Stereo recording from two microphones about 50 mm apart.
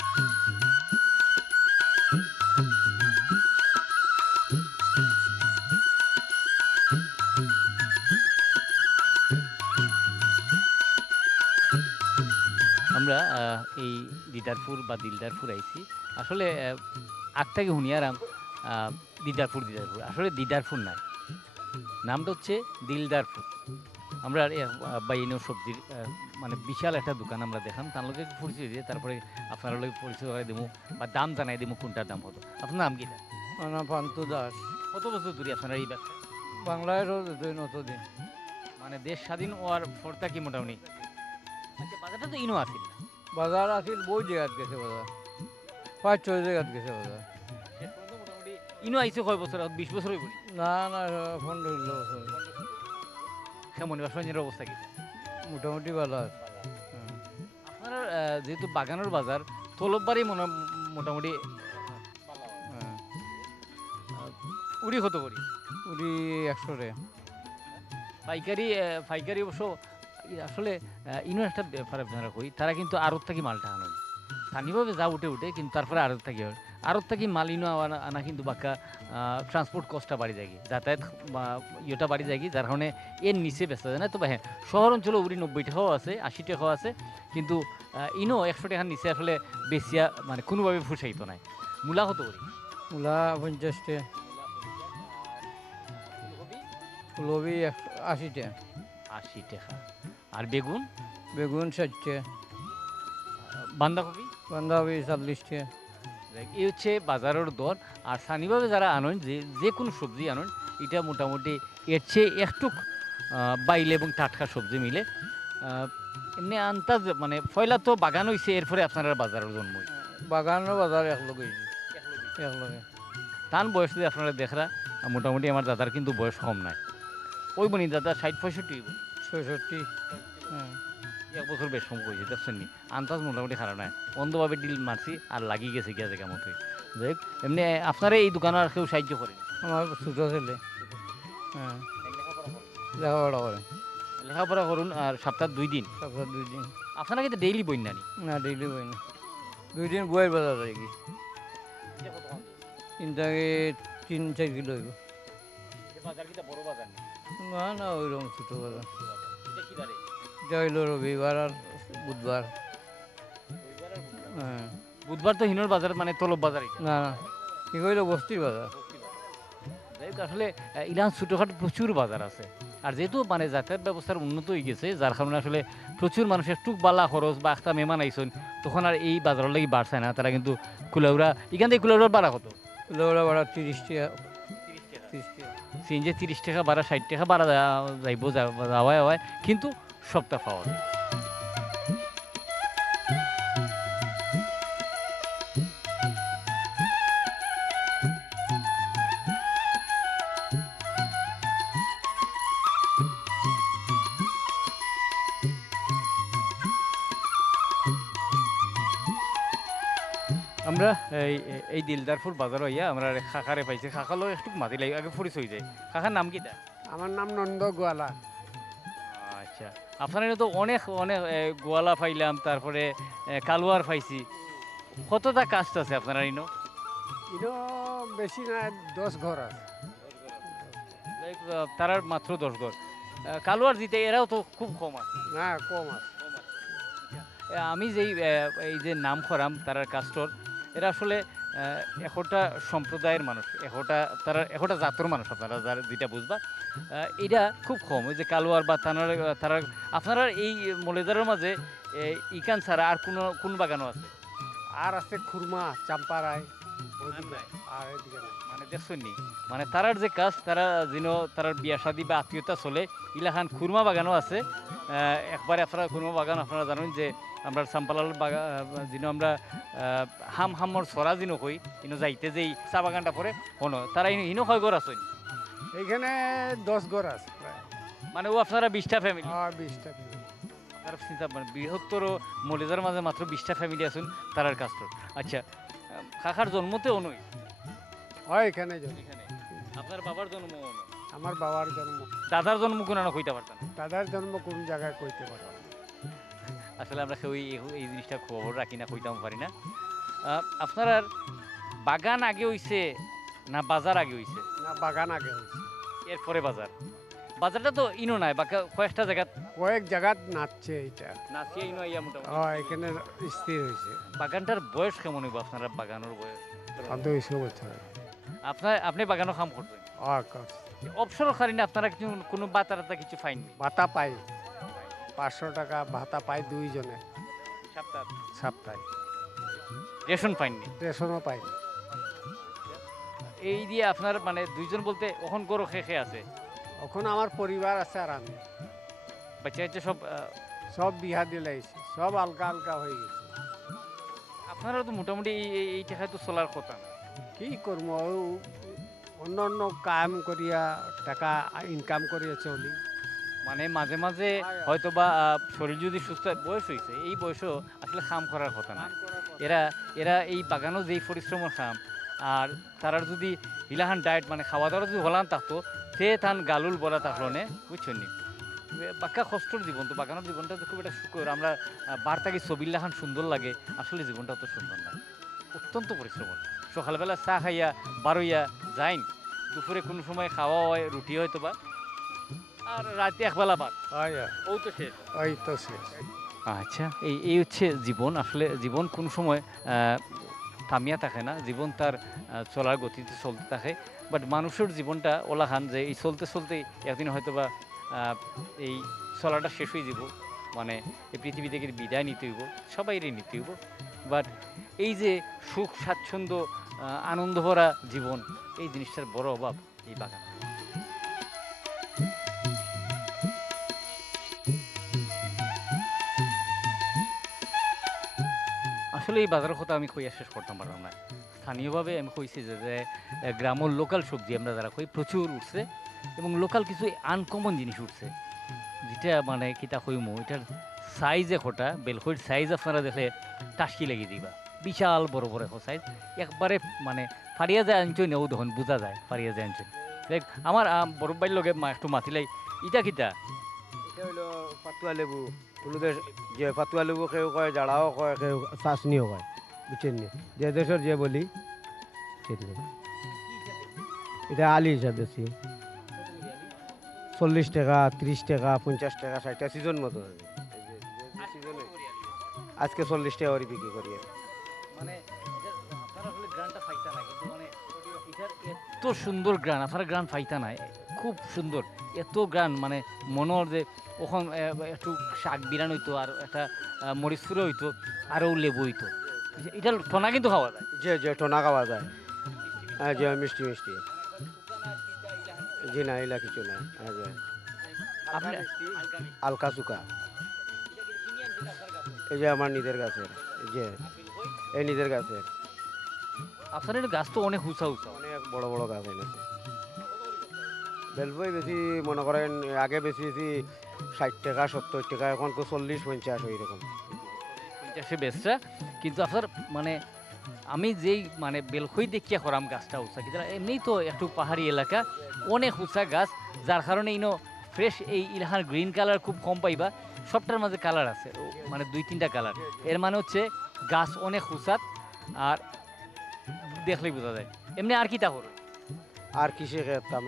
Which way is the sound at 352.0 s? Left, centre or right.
Right.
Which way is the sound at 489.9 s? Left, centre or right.
Right.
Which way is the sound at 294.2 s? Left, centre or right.
Right.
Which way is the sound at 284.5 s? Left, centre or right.
Centre.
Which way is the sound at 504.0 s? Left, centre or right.
Centre.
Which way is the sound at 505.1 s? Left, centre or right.
Right.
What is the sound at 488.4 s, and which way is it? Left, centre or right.
Speech, right.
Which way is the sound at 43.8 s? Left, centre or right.
Right.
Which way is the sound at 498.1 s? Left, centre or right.
Right.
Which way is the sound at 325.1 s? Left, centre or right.
Centre.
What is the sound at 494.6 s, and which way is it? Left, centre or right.
Speech, centre.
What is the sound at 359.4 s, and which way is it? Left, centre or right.
Speech, centre.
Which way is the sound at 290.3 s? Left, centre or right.
Centre.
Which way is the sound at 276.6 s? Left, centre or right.
Centre.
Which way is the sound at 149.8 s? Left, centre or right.
Centre.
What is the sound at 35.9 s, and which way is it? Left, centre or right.
Music, right.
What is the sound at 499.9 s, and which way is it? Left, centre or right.
Music, right.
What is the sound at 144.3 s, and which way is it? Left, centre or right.
Speech, centre.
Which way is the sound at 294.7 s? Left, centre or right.
Centre.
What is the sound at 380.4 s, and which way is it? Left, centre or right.
Speech, centre.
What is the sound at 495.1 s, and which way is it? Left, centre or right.
Music, right.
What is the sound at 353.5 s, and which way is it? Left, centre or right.
Speech, centre.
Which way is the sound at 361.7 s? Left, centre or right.
Right.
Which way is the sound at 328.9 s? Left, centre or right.
Right.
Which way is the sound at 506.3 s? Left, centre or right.
Right.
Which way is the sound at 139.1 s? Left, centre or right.
Right.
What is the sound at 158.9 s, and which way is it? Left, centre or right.
Music, right.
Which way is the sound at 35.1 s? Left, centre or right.
Centre.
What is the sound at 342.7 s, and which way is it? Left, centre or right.
Speech, right.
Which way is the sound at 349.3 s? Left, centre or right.
Centre.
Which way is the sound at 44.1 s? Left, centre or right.
Centre.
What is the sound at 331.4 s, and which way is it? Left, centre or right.
Music, right.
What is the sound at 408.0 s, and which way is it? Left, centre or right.
Speech, right.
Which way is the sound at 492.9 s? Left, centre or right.
Right.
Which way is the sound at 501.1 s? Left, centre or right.
Centre.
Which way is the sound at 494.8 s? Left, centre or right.
Centre.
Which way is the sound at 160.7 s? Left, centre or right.
Centre.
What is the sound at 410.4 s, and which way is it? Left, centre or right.
Music, right.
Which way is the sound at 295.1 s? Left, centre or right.
Right.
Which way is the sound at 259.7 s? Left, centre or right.
Centre.